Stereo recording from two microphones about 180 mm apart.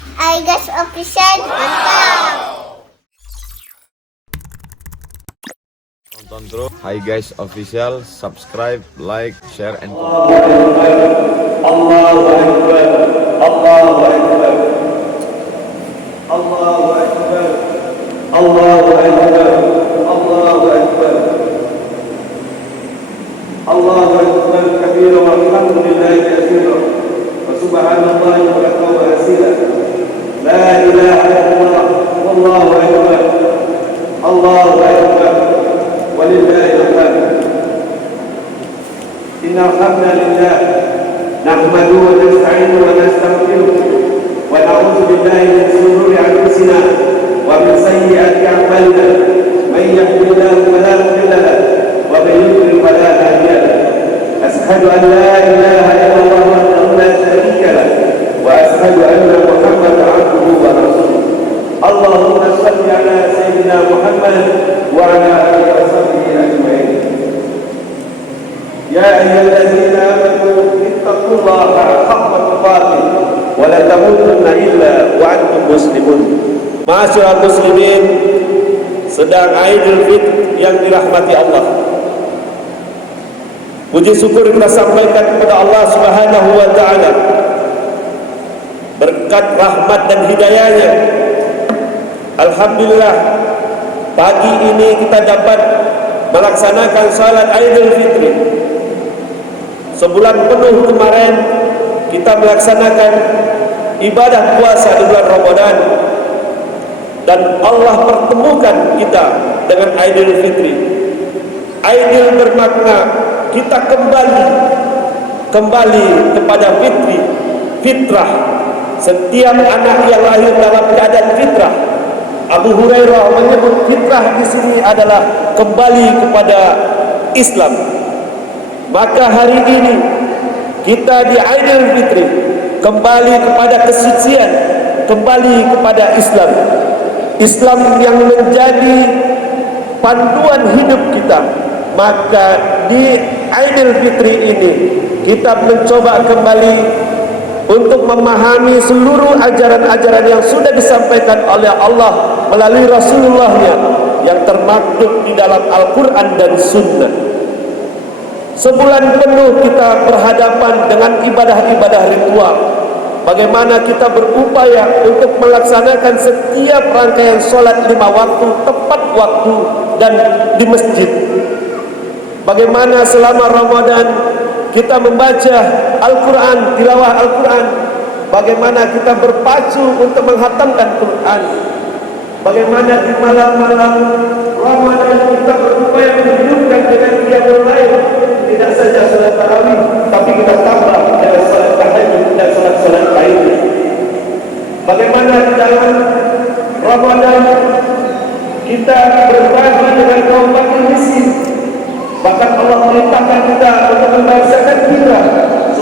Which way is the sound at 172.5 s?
25° right (ahead or behind).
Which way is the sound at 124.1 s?
25° right (ahead or behind).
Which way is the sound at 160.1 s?
30° right (ahead or behind).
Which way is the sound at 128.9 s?
30° right (ahead or behind).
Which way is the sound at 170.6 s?
25° right (ahead or behind).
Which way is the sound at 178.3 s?
20° right (ahead or behind).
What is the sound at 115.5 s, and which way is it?
A man's voice, 35° right (ahead or behind).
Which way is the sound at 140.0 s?
25° right (ahead or behind).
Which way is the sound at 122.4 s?
30° right (ahead or behind).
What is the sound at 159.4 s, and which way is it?
A man's voice, 25° right (ahead or behind).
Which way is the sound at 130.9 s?
30° right (ahead or behind).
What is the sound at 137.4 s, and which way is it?
A man's voice, 25° right (ahead or behind).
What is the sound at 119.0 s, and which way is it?
A man's voice, 35° right (ahead or behind).